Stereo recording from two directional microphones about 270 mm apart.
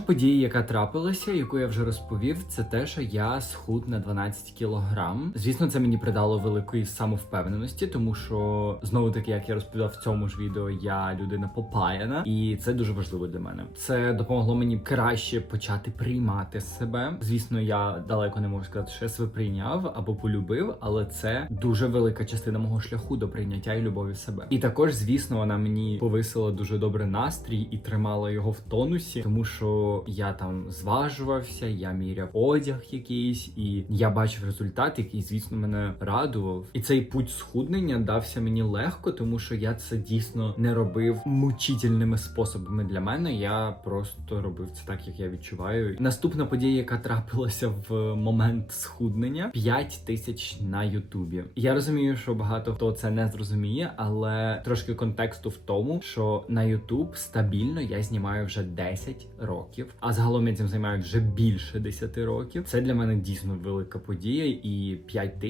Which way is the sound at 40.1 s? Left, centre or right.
Centre.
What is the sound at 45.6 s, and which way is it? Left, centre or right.
Speech, centre.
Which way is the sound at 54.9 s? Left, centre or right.
Centre.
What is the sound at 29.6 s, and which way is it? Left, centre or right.
Speech, centre.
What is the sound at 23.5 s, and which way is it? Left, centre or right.
Speech, right.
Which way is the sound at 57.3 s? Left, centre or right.
Centre.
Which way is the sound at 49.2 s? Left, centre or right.
Centre.